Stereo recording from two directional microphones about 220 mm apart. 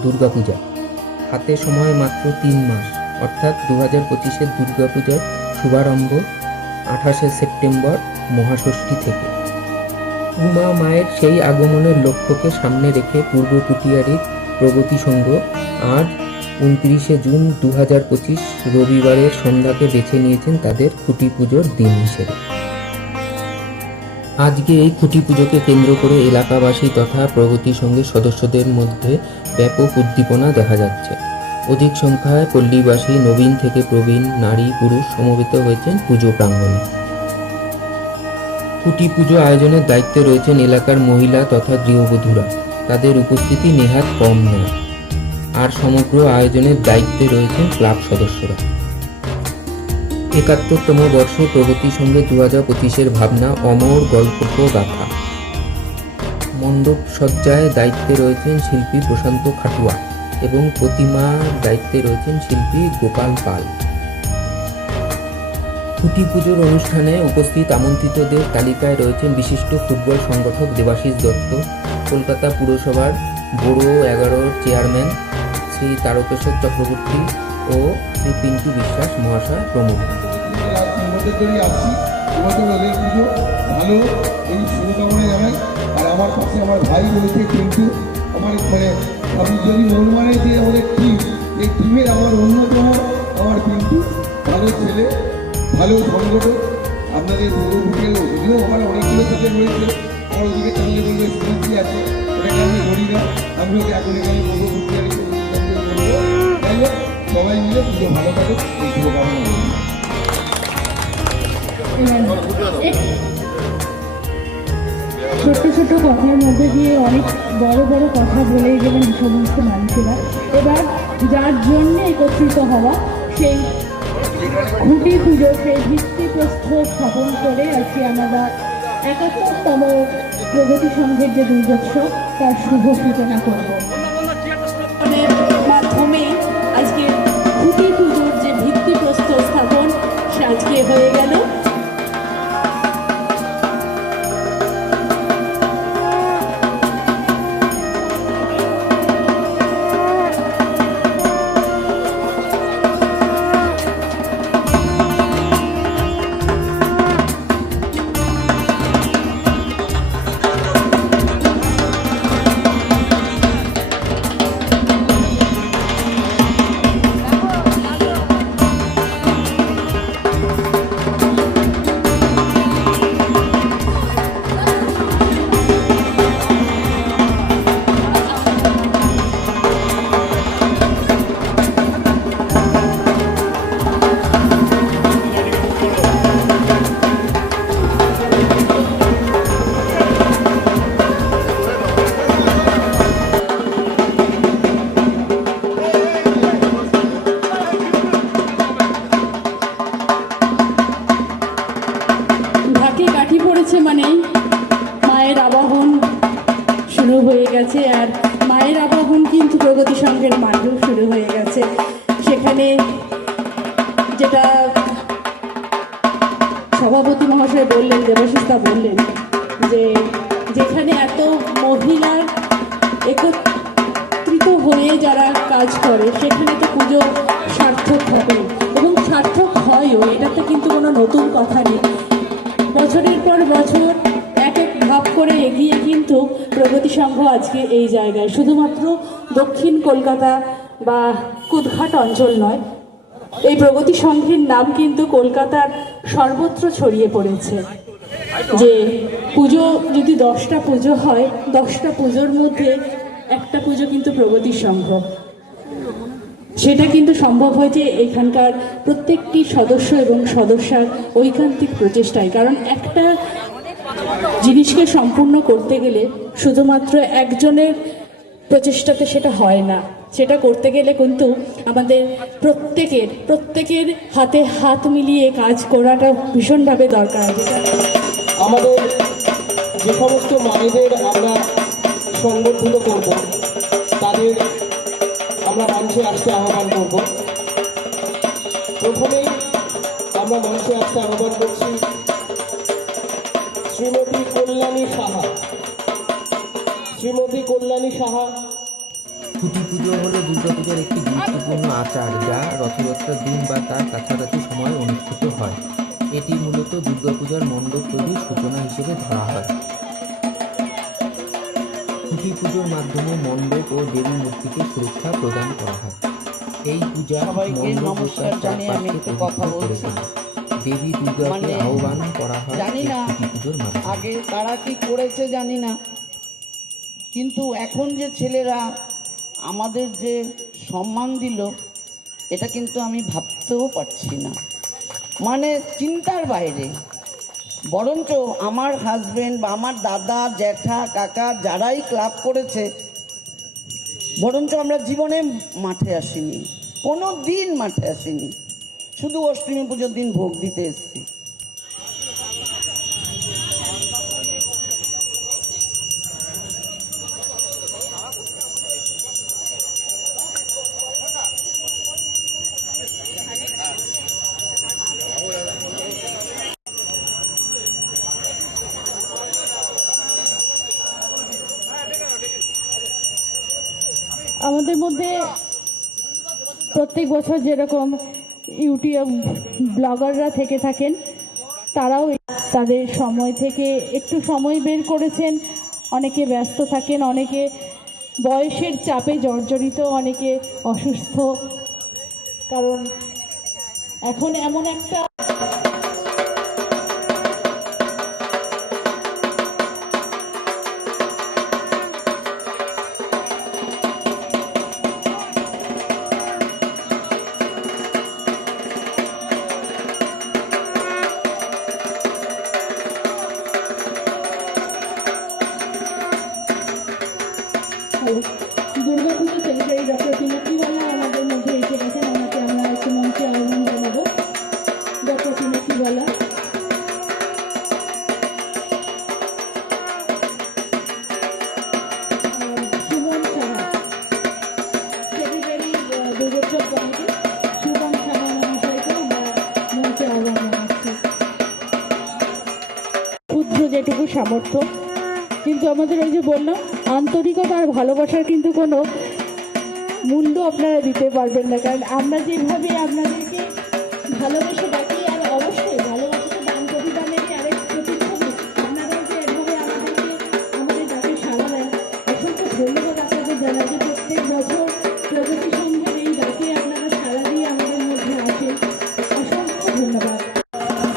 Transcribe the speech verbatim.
দুর্গাপূজা হাতে সময় মাত্র তিন মাস অর্থাৎ দু হাজার পঁচিশের দুর্গাপূজার শুভারম্ভ আঠাশে সেপ্টেম্বর মহাষষ্ঠী থেকে। উমা মায়ের সেই আগমনের লক্ষ্যকে সামনে রেখে পূর্ব পুটিয়ারির প্রগতি সংঘ আজ উনত্রিশে জুন দু হাজার পঁচিশ রবিবারের সন্ধ্যাকে বেছে নিয়েছেন তাদের খুঁটি পুজোর দিন হিসেবে। আজকে এই খুঁটি পুজোকে কেন্দ্র করে এলাকাবাসী তথা প্রগতি সংঘের সদস্যদের মধ্যে ব্যাপক উদ্দীপনা দেখা যাচ্ছে। অধিক সংখ্যায় পল্লীবাসী নবীন থেকে প্রবীণ নারী পুরুষ সমবেত হয়েছেন পুজো প্রাঙ্গণে। খুঁটি পুজো আয়োজনের দায়িত্বে রয়েছেন এলাকার মহিলা তথা গৃহবধূরা, তাদের উপস্থিতি নেহাত কম নয়। আর সমগ্র আয়োজনের দায়িত্বে রয়েছেন ক্লাব সদস্যরা। একাত্তরতম বর্ষে প্রগতি সংঘে দু হাজার পঁচিশের ভাবনা অমর গল্প গাথা। মণ্ডপ সজ্জায় দায়িত্বে রয়েছেন শিল্পী প্রশান্ত খাটুয়া এবং প্রতিমার দায়িত্বে রয়েছেন শিল্পী গোপাল পাল। খুঁটি পুজোর অনুষ্ঠানে উপস্থিত আমন্ত্রিতদের তালিকায় রয়েছেন বিশিষ্ট ফুটবল সংগঠক দেবাশিস দত্ত, কলকাতা পুরসভার বড় এগারোর চেয়ারম্যান শ্রী তারকেশ্বর চক্রবর্তী ও শ্রী পিন্টু বিশ্বাস মহাশয় প্রমুখ। আমার পাশে আমার ভাই রয়েছে পিন্টু, আমার মানে আমি যদি মনমানে যে আমাদের টিম, এই টিমের আমার অন্যতম আমার পিন্টু, ভালো ছেলে, ভালো সংগঠক। আপনাদের যদিও আমার অনেকগুলো থেকে রয়েছে, আমার ওদিকে চাকরি বলবে শুনেছি আছে, ওটাকে আমি ধরি না, আমি ওকে এখন এখানে বলবো বুঝতে বলবো। যাই হোক, সবাই মিলে পুজো ভালো কাটুক, এই শুভকামনা করি। ছোট্ট ছোট্ট কথার মধ্যে দিয়ে অনেক বড় বড় কথা বলে গেলেন সমস্ত মানুষেরা। এবার যার জন্য একত্রিত হওয়া সেই খুঁটি পুজো, সেই ভিত্তিপ্রস্তর স্থাপন করে আজকে আমরা একাত্তরতম প্রগতি সংঘের যে দুর্গোৎসব তার শুভ সূচনা করব। মাধ্যমে আজকে খুঁটি পুজোর যে ভিত্তিপ্রস্তর স্থাপন সে আজকে হয়ে গেল। মানে মায়ের আবাহন শুরু হয়ে গেছে, আর মায়ের আবাহন কিন্তু প্রগতি সংঘের মাঠেও শুরু হয়ে গেছে। সেখানে যেটা সভাপতি মহাশয় বললেন, দেবাশিসদা বললেন যে যেখানে এত মহিলার একত্রিত হয়ে যারা কাজ করে সেখানে তো পুজো সার্থক হবে এবং সার্থক হয়ও, এটাতে কিন্তু কোনো নতুন কথা নেই। বছরের পর বছর এক এক ধাপ করে এগিয়ে কিন্তু প্রগতি সংঘ আজকে এই জায়গায়, শুধুমাত্র দক্ষিণ কলকাতা বা কুদঘাট অঞ্চল নয়, এই প্রগতি সংঘের নাম কিন্তু কলকাতার সর্বত্র ছড়িয়ে পড়েছে। যে পুজো যদি দশটা পুজো হয়, দশটা পুজোর মধ্যে একটা পুজো কিন্তু প্রগতি সংঘ। সেটা কিন্তু সম্ভব হয়েছে এখানকার প্রত্যেকটি সদস্য এবং সদস্যার ঐকান্তিক প্রচেষ্টায়। কারণ একটা জিনিসকে সম্পূর্ণ করতে গেলে শুধুমাত্র একজনের প্রচেষ্টাতে সেটা হয় না, সেটা করতে গেলে কিন্তু আমাদের প্রত্যেকের প্রত্যেকের হাতে হাত মিলিয়ে কাজ করাটা ভীষণভাবে দরকার। যেটা আমাদের যে সমস্ত মায়েদের আমরা সংগঠিত করব তাদের আমরা মঞ্চে আসতে আহ্বান করব। প্রথমেই আমরা মঞ্চে আসতে আহ্বান করছি শ্রীমতী কল্যাণী সাহা। শ্রীমতী কল্যাণী সাহা। খুঁটি পুজো হলো দুর্গাপূজার একটি গুরুত্বপূর্ণ আচার যা রথযাত্রার দিন বা তার কাছাকাছি সময় অনুষ্ঠিত হয়। এটি মূলত দুর্গাপূজার মণ্ডপ তৈরির সূচনা হিসেবে ধরা হয়। খুঁটি পুজোর মাধ্যমে মণ্ডপ ও দেবী মূর্তিকে সুরক্ষা প্রদান করা হয়। এই পূজা মণ্ডপ ও তার চারপাশকে পবিত্র করে তোলে। দেবী দুর্গাকে আহ্বান করা হয় খুঁটি পুজোর মাধ্যমে। আগে তারা কি করেছে জানি না, কিন্তু এখন যে ছেলেরা আমাদের যে সম্মান দিল এটা কিন্তু আমি ভাবতেও পারছি না, মানে চিন্তার বাইরে। বরঞ্চ আমার হাজবেন্ড বা আমার দাদা জ্যাঠা কাকা যারাই ক্লাব করেছে, বরঞ্চ আমরা জীবনে মাঠে আসিনি, কোনো দিন মাঠে আসিনি, শুধু অষ্টমী পুজোর দিন ভোগ দিতে এসেছি। আমাদের মধ্যে প্রত্যেক বছর যেরকম ইউটিউব ব্লগাররা থেকে থাকেন, তারাও তাদের সময় থেকে একটু সময় বের করেছেন। অনেকে ব্যস্ত থাকেন, অনেকে বয়সের চাপে জর্জরিত, অনেকে অসুস্থ। কারণ এখন এমন একটা দুর্গাপুজো সেক্রেটারি ডক্টর পিনাকিওয়ালা আমাদের মধ্যে এসে গেছেন। ওনাকে আমরা একটু মঞ্চে আহ্বান জানাবো। ডক্টর পিনাকিওয়ালা। সুমন সাহা সেক্রেটারি দুর্গোৎসব কমিটি, সুমন সাহা মহাশয়কে আমরা মঞ্চে আহ্বান জানাচ্ছি। ক্ষুদ্র যেটুকু সামর্থ্য, কিন্তু আমাদের ওই যে বললাম আন্তরিকতা আর ভালোবাসার কিন্তু কোনো মূল্য আপনারা দিতে পারবেন না। কারণ আমরা যেভাবে আপনাদেরকে ভালোবেসে ডাকি, আর অবশ্যই ভালোবাসাকে দান প্রতিদানেরই আরেক প্রতিচ্ছবি, আপনারাও যে এভাবে আমাদেরকে আমাদের ডাকে সাড়া দেন, অসংখ্য ধন্যবাদ আপনাদের জানাই। যে প্রত্যেক বছর প্রগতি সংঘের এই ডাকে আপনারা সাড়া দিয়ে আমাদের মধ্যে আসেন, অসংখ্য ধন্যবাদ।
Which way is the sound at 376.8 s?
10° left (ahead or behind).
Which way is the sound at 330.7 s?
5° right (ahead or behind).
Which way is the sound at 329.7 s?
5° right (ahead or behind).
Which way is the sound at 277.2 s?
30° left (ahead or behind).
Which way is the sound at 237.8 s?
25° right (ahead or behind).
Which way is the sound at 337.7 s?
5° right (ahead or behind).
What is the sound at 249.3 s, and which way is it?
A woman's voice, 30° right (ahead or behind).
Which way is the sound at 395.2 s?
5° left (ahead or behind).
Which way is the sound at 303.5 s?
40° right (ahead or behind).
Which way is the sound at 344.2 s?
15° right (ahead or behind).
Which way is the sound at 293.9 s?
30° left (ahead or behind).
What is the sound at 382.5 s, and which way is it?
Music, 15° right (ahead or behind).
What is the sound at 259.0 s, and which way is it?
A woman's voice, 40° right (ahead or behind).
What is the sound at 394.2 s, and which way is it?
Jingle bell, 30° left (ahead or behind).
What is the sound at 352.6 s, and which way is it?
Jingle bell, centre (ahead or behind).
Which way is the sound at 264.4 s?
40° right (ahead or behind).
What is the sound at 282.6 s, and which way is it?
Speech, 30° left (ahead or behind).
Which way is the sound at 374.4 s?
5° left (ahead or behind).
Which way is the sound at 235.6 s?
40° right (ahead or behind).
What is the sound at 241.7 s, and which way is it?
A woman's voice, 10° left (ahead or behind).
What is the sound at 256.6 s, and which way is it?
Speech, 45° right (ahead or behind).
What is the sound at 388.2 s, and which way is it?
Wind chime, 5° right (ahead or behind).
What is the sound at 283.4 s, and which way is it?
Music, 30° left (ahead or behind).